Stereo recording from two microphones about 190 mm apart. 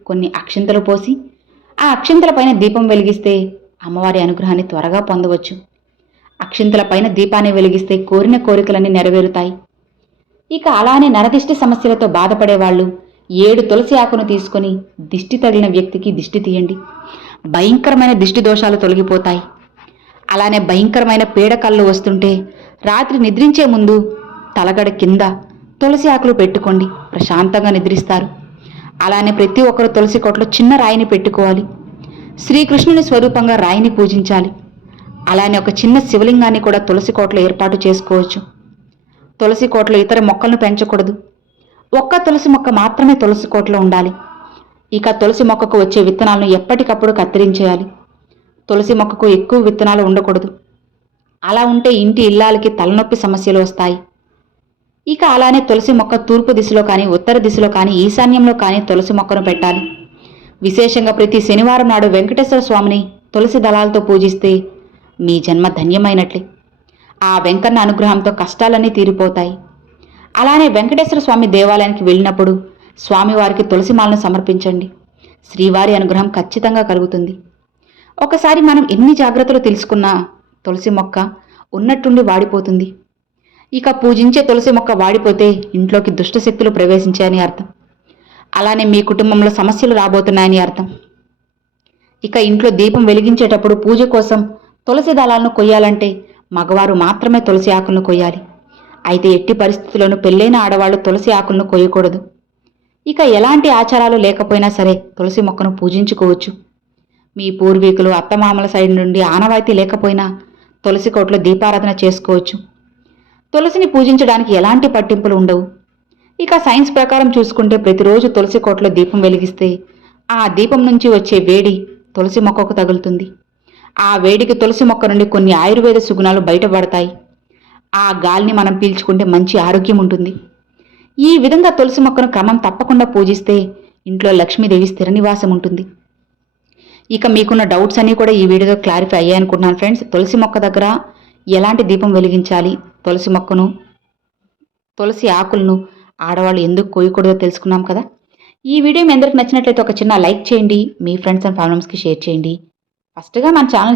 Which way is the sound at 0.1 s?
40° right (ahead or behind).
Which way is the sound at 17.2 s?
55° right (ahead or behind).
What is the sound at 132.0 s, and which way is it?
A woman's voice, 35° right (ahead or behind).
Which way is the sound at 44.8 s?
35° right (ahead or behind).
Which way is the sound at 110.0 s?
40° right (ahead or behind).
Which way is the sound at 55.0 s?
40° right (ahead or behind).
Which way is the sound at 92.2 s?
40° right (ahead or behind).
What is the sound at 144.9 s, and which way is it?
A woman's voice, 40° right (ahead or behind).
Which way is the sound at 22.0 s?
45° right (ahead or behind).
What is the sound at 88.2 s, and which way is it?
Speech, 45° right (ahead or behind).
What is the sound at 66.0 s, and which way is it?
A woman's voice, 35° right (ahead or behind).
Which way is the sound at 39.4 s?
40° right (ahead or behind).